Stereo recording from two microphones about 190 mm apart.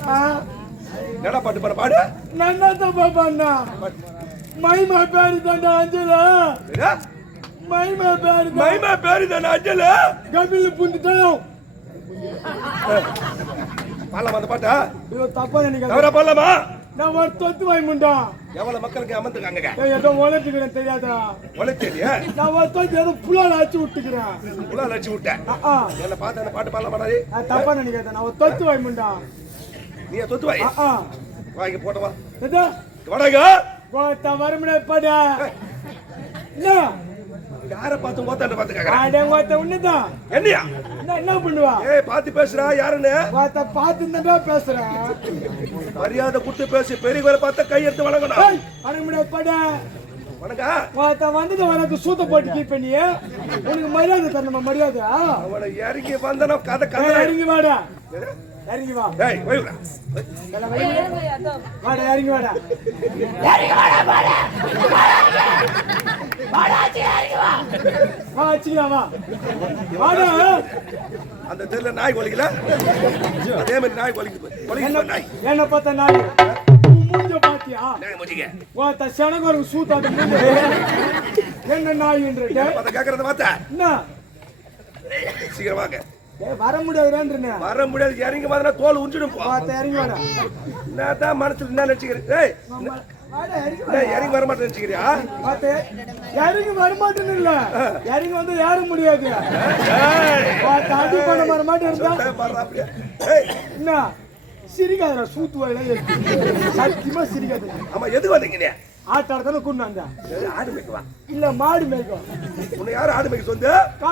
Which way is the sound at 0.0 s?
25° right (ahead or behind).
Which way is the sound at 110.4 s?
15° left (ahead or behind).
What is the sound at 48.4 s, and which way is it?
A man's voice, 30° right (ahead or behind).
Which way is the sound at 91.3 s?
10° left (ahead or behind).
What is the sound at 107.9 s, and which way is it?
A man's voice, 15° left (ahead or behind).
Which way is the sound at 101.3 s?
20° right (ahead or behind).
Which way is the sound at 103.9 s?
15° right (ahead or behind).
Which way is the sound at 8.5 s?
5° left (ahead or behind).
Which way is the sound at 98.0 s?
20° right (ahead or behind).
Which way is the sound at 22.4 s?
30° right (ahead or behind).